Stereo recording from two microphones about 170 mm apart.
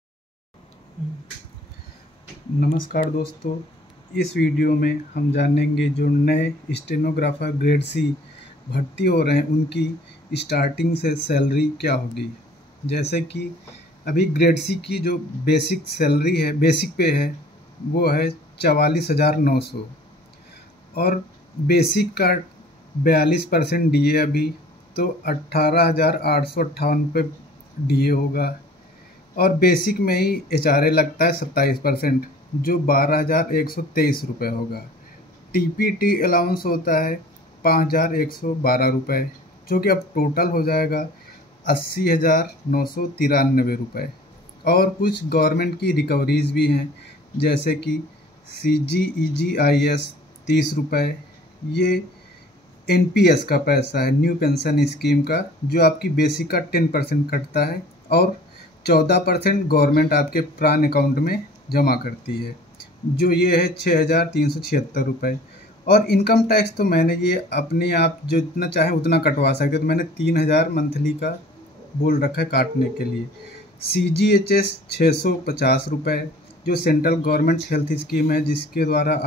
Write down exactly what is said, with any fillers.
नमस्कार दोस्तों, इस वीडियो में हम जानेंगे जो नए स्टेनोग्राफर ग्रेड सी भर्ती हो रहे हैं उनकी स्टार्टिंग से सैलरी क्या होगी। जैसे कि अभी ग्रेड सी की जो बेसिक सैलरी है, बेसिक पे है, वो है चवालीस हज़ार नौ सौ और बेसिक का बयालीस परसेंट डी ए अभी तो अट्ठारह हज़ार आठ सौ अट्ठावन पे डी ए होगा और बेसिक में ही एच आर ए लगता है सत्ताईस परसेंट जो बारह हज़ार एक सौ तेईस रुपये होगा। टी पी टी अलाउंस होता है पाँच हज़ार एक सौ बारह रुपये जो कि अब टोटल हो जाएगा अस्सी हज़ार नौ सौ तिरानवे रुपये। और कुछ गवर्नमेंट की रिकवरीज भी हैं जैसे कि सी जी ई जी आई एस तीस रुपये, ये एन पी एस का पैसा है, न्यू पेंशन स्कीम का, जो आपकी बेसिक का टेन परसेंट कटता है और चौदह परसेंट गवर्नमेंट आपके प्रान अकाउंट में जमा करती है, जो ये है छः हज़ार तीन सौ छिहत्तर रुपये। और इनकम टैक्स तो मैंने ये अपने आप जो इतना चाहे उतना कटवा सकते, तो मैंने तीन हज़ार मंथली का बोल रखा है काटने के लिए। सी जी एच एस छः सौ पचास रुपये जो सेंट्रल गवर्नमेंट हेल्थ स्कीम है जिसके द्वारा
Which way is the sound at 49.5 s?
70° left (ahead or behind).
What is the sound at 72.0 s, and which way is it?
Speech, 60° left (ahead or behind).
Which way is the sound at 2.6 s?
60° left (ahead or behind).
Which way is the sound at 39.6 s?
60° left (ahead or behind).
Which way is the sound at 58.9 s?
75° left (ahead or behind).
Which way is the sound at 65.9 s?
70° left (ahead or behind).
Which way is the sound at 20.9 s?
65° left (ahead or behind).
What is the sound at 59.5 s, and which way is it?
Speech, 60° left (ahead or behind).